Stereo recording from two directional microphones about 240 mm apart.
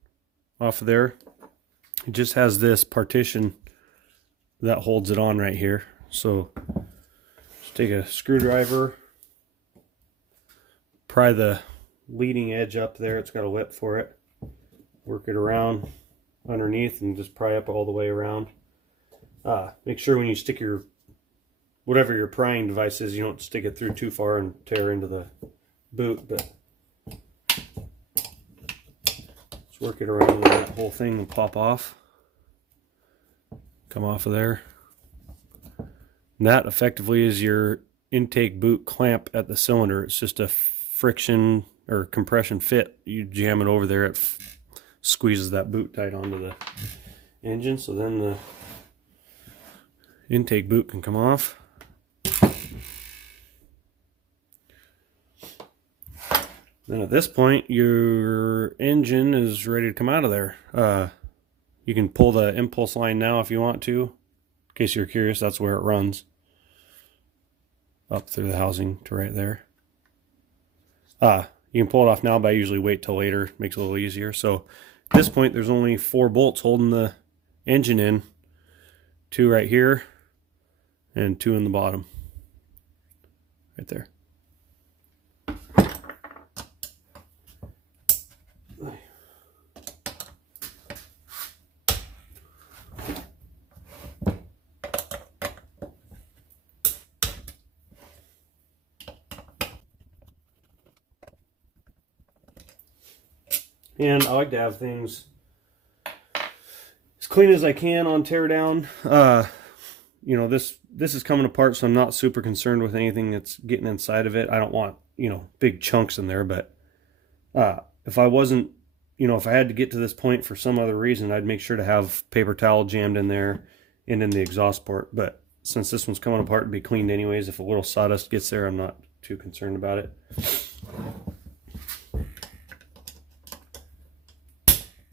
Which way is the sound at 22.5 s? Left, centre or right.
Right.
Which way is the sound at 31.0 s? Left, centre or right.
Right.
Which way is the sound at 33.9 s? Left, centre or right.
Right.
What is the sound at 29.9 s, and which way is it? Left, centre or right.
Speech, right.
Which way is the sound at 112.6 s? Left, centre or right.
Right.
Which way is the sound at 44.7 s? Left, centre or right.
Right.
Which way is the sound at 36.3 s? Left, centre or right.
Right.